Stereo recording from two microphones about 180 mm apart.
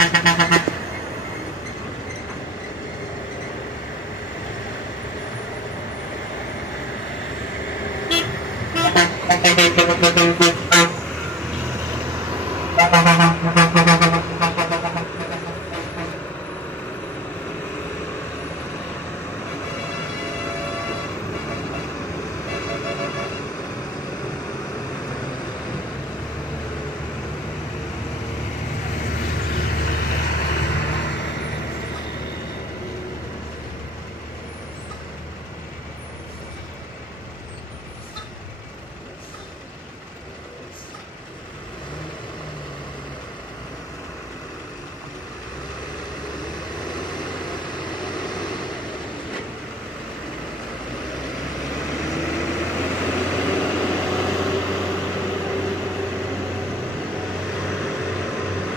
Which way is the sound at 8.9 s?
60° left (ahead or behind).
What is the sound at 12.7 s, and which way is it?
Vehicle, 15° right (ahead or behind).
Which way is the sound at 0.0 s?
50° left (ahead or behind).